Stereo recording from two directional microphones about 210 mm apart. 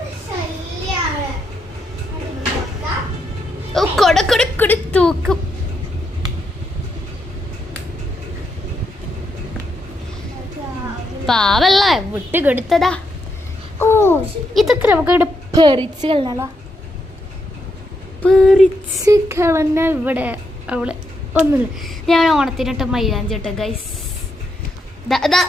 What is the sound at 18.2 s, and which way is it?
A woman's voice, 5° left (ahead or behind).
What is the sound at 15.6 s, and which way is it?
A woman's voice, 20° right (ahead or behind).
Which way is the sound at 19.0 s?
15° right (ahead or behind).